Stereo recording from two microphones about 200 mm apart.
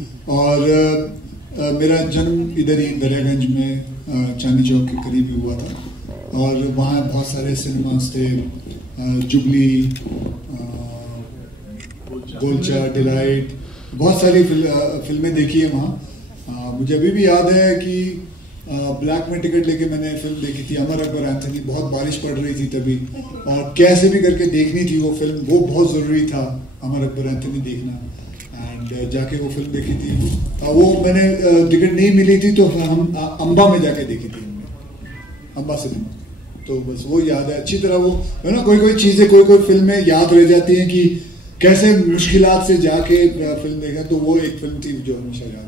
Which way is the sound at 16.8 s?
45° left (ahead or behind).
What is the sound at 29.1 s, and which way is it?
A man's voice, 45° left (ahead or behind).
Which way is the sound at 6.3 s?
45° left (ahead or behind).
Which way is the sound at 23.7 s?
40° left (ahead or behind).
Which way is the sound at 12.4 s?
45° left (ahead or behind).